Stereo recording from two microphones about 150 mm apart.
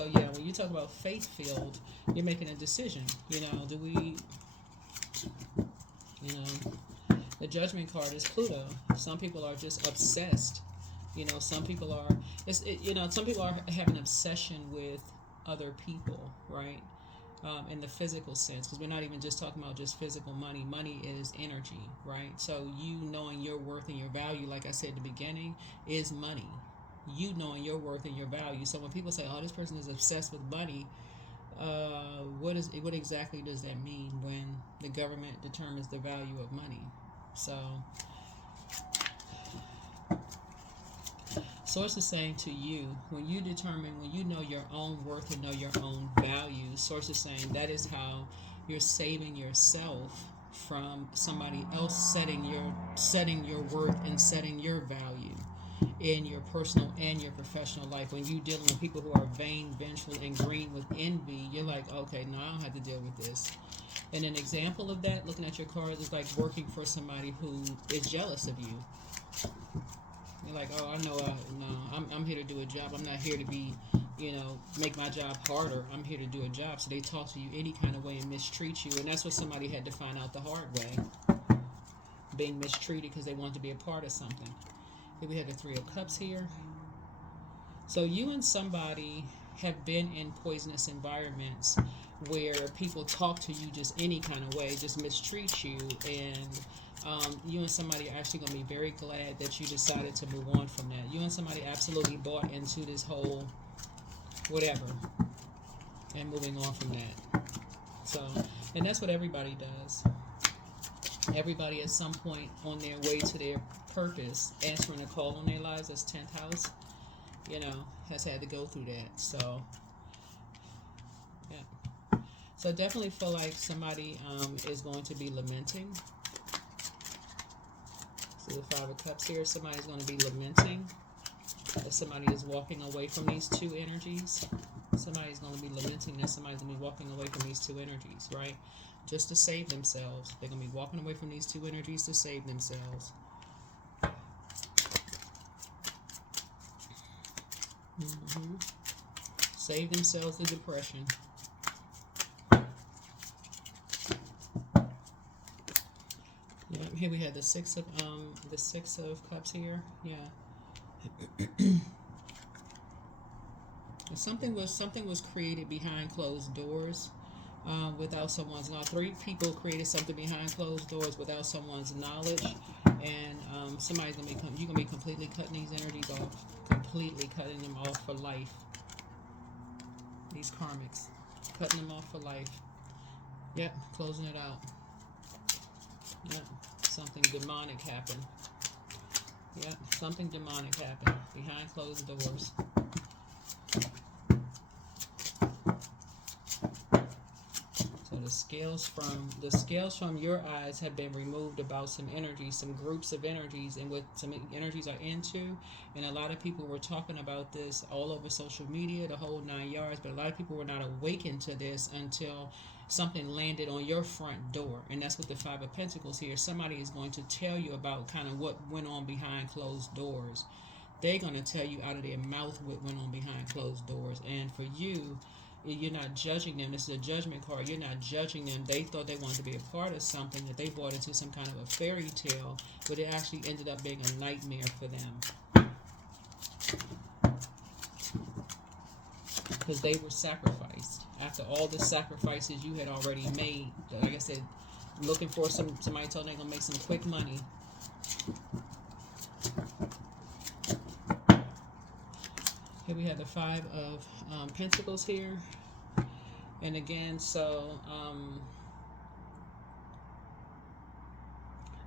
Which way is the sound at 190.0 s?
45° right (ahead or behind).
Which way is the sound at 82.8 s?
45° right (ahead or behind).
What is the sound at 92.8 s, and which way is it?
Speech, 50° right (ahead or behind).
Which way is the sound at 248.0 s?
10° right (ahead or behind).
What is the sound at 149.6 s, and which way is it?
Speech, 50° right (ahead or behind).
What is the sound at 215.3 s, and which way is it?
Speech, 50° right (ahead or behind).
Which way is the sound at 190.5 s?
45° right (ahead or behind).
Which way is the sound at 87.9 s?
50° right (ahead or behind).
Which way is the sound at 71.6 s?
50° right (ahead or behind).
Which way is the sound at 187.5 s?
50° right (ahead or behind).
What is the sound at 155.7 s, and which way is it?
Scissors, 10° right (ahead or behind).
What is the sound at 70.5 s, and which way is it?
Speech, 55° right (ahead or behind).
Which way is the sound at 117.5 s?
45° right (ahead or behind).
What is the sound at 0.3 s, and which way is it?
Speech, 45° right (ahead or behind).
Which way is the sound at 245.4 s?
45° right (ahead or behind).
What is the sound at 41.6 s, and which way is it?
Speech, 50° right (ahead or behind).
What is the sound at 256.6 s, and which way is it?
Speech, 45° right (ahead or behind).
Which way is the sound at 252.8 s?
45° right (ahead or behind).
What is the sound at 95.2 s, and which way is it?
Speech, 50° right (ahead or behind).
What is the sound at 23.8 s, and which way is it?
Speech, 50° right (ahead or behind).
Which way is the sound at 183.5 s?
50° right (ahead or behind).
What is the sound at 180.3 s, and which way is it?
Speech, 50° right (ahead or behind).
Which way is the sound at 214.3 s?
45° right (ahead or behind).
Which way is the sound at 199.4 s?
45° right (ahead or behind).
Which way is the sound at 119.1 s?
55° right (ahead or behind).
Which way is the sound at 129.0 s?
50° right (ahead or behind).